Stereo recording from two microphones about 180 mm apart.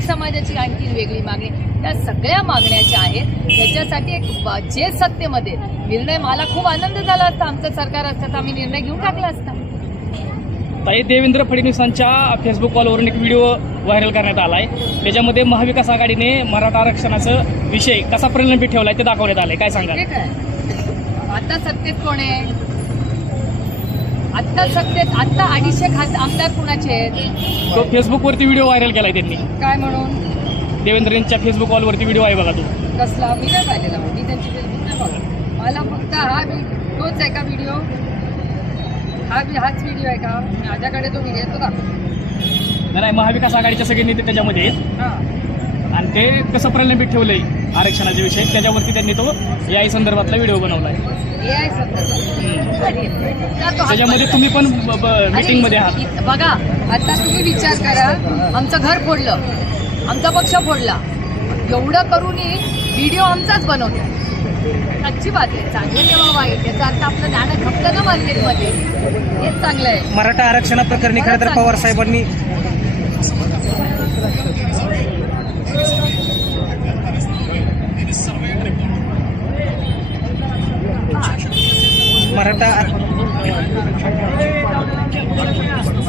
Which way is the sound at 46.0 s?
45° left (ahead or behind).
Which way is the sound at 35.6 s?
5° right (ahead or behind).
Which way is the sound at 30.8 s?
40° left (ahead or behind).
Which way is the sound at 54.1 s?
45° left (ahead or behind).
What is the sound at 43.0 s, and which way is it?
A man's voice, 40° left (ahead or behind).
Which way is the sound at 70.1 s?
35° right (ahead or behind).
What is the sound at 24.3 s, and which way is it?
Speech, 5° right (ahead or behind).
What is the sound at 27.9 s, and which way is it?
Speech, 35° left (ahead or behind).